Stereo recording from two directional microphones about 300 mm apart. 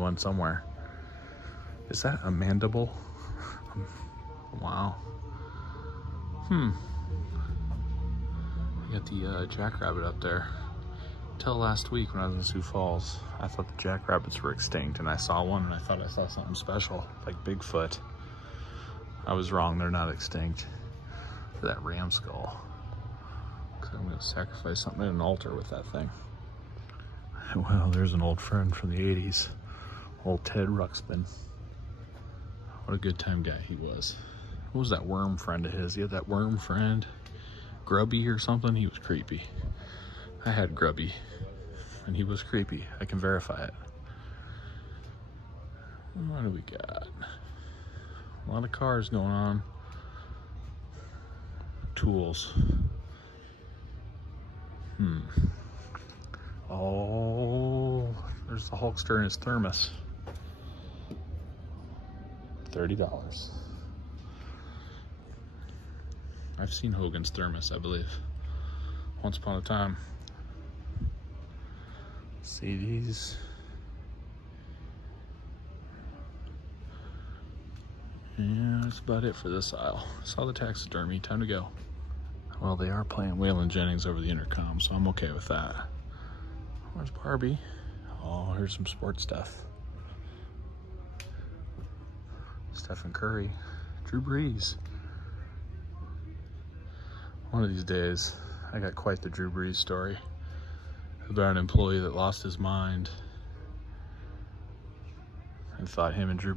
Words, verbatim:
one somewhere. Is that a mandible? Wow. Hmm. You got the uh, jackrabbit up there. Till last week when I was in Sioux Falls, I thought the jackrabbits were extinct, and I saw one and I thought I saw something special, like Bigfoot. I was wrong, they're not extinct. Look at that ram skull. Cause I'm gonna sacrifice something in an altar with that thing. Well, there's an old friend from the eighties, old Ted Ruxpin. What a good time guy he was. What was that worm friend of his? He had that worm friend, Grubby or something. He was creepy. I had Grubby, and he was creepy. I can verify it. What do we got? A lot of cars going on. Tools. Hmm. Oh, there's the Hulkster in his thermos. thirty dollars. I've seen Hogan's thermos, I believe, once upon a time. See these? Yeah, that's about it for this aisle. Saw the taxidermy, time to go. Well, they are playing Waylon Jennings over the intercom, so I'm okay with that. Where's Barbie? Oh, here's some sports stuff. Stephen Curry, Drew Brees. One of these days, I got quite the Drew Brees story about an employee that lost his mind and thought him and Drew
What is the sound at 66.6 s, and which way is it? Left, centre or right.
A man's voice, left.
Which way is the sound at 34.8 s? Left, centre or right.
Centre.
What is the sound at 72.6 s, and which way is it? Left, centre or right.
Speech, centre.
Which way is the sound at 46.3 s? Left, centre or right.
Centre.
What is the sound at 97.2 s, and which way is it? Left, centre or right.
Speech, centre.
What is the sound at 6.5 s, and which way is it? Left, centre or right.
Speech, centre.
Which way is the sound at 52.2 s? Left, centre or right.
Left.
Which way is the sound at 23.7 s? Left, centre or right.
Centre.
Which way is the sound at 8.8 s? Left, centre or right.
Centre.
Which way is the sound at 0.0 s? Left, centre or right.
Centre.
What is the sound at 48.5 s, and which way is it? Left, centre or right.
Speech, centre.